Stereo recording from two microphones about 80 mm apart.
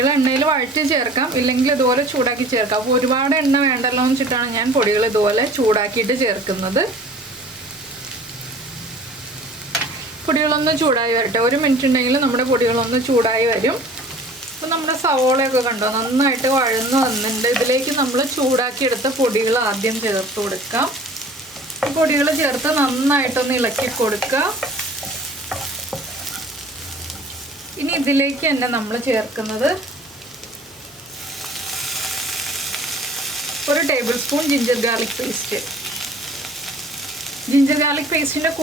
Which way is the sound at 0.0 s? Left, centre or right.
Right.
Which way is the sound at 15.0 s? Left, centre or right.
Right.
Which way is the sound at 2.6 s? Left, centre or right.
Right.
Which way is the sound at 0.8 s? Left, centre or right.
Right.